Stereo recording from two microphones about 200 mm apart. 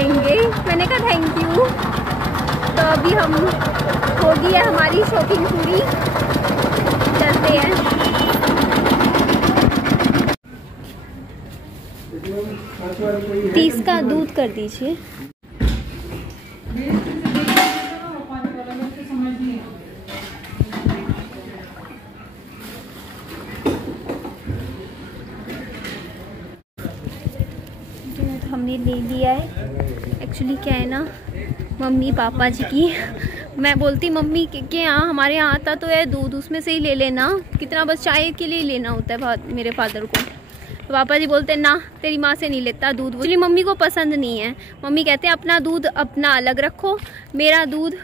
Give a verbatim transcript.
मैंने कहा thank you. तो अभी हम हो गई है हमारी शॉपिंग पूरी, चलते हैं। तीस का दूध कर दीजिए। हमने ले लिया है। एक्चुअली क्या है ना, मम्मी पापा जी की, मैं बोलती मम्मी के यहाँ हमारे यहाँ आता तो है दूध, उसमें से ही ले लेना, कितना बस चाय के लिए लेना होता है मेरे फादर को। तो पापा जी बोलते ना तेरी माँ से नहीं लेता दूध। एक्चुअली मम्मी को पसंद नहीं है। मम्मी कहते हैं अपना दूध अपना अलग रखो, मेरा दूध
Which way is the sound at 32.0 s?
10° right (ahead or behind).